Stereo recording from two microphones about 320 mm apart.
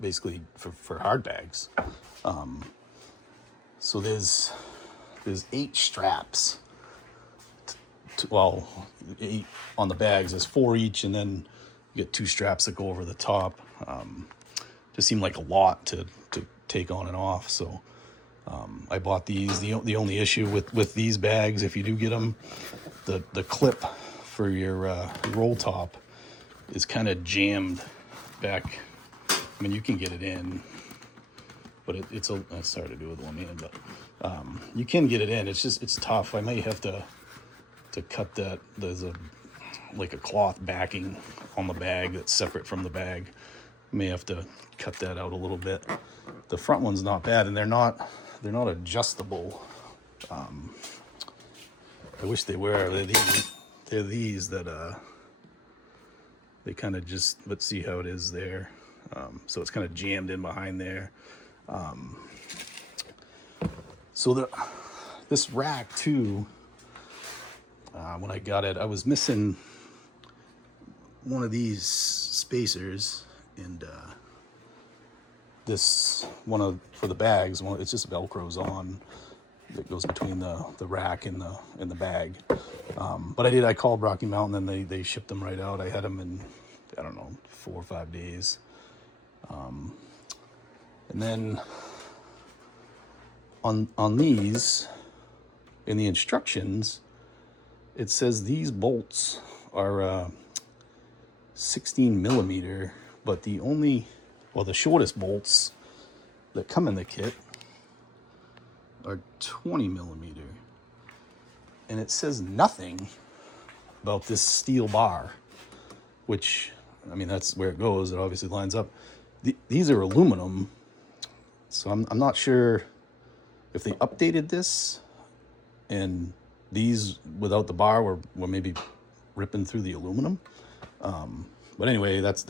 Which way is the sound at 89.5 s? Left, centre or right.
Centre.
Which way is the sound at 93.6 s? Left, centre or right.
Centre.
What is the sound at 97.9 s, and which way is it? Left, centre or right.
Speech, centre.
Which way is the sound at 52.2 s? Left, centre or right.
Centre.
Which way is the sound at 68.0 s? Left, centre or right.
Centre.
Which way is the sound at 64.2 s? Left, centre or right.
Centre.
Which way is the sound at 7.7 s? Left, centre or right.
Centre.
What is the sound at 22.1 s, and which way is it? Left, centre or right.
Speech, centre.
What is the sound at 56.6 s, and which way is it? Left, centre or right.
Speech, centre.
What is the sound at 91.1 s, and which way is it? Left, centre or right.
A man's voice, centre.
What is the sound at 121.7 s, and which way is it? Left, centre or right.
Speech, centre.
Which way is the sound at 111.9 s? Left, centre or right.
Centre.